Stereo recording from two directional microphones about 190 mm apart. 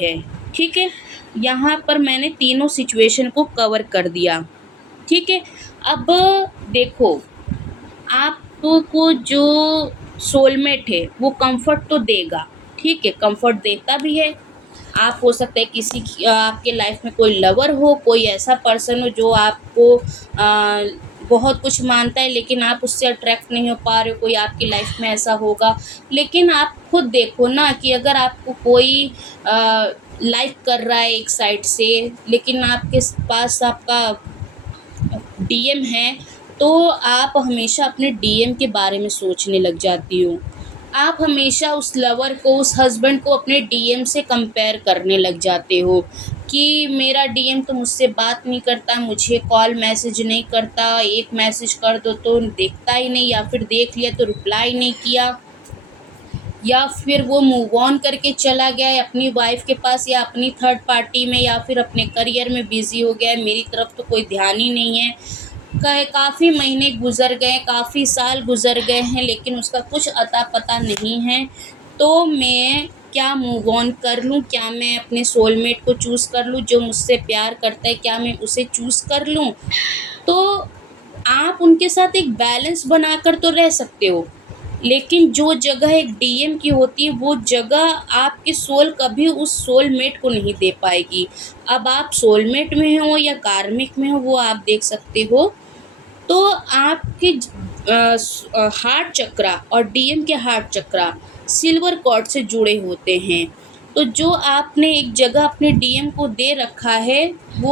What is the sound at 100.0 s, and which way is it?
A woman's voice, 40° right (ahead or behind).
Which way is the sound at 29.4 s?
40° right (ahead or behind).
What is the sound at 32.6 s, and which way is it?
A woman's voice, 35° right (ahead or behind).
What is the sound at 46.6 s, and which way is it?
A woman's voice, 35° right (ahead or behind).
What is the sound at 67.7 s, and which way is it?
A woman's voice, 35° right (ahead or behind).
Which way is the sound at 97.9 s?
45° right (ahead or behind).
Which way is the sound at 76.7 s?
35° right (ahead or behind).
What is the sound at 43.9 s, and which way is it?
A woman's voice, 30° right (ahead or behind).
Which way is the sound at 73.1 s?
35° right (ahead or behind).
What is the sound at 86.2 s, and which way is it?
A woman's voice, 35° right (ahead or behind).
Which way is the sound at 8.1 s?
30° right (ahead or behind).